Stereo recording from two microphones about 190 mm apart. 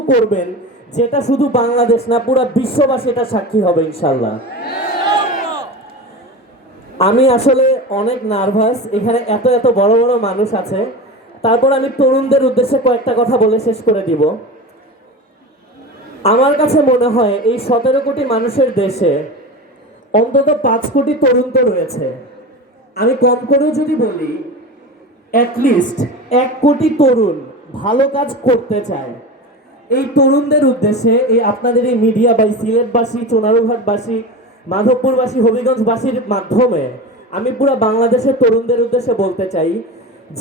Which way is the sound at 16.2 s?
35° left (ahead or behind).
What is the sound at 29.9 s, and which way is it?
A man's voice, 60° left (ahead or behind).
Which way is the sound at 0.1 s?
40° left (ahead or behind).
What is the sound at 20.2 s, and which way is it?
A woman's voice, 45° left (ahead or behind).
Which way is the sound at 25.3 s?
45° left (ahead or behind).